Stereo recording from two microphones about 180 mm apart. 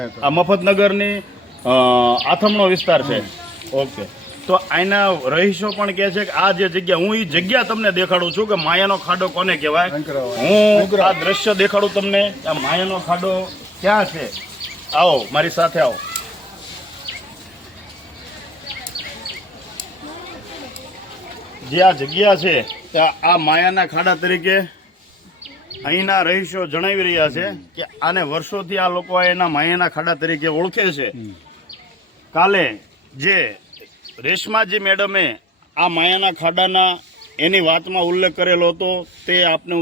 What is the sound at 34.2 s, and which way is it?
A man's voice, 30° right (ahead or behind).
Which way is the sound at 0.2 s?
10° right (ahead or behind).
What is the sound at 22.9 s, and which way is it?
A man's voice, 50° left (ahead or behind).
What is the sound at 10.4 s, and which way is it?
Speech, centre (ahead or behind).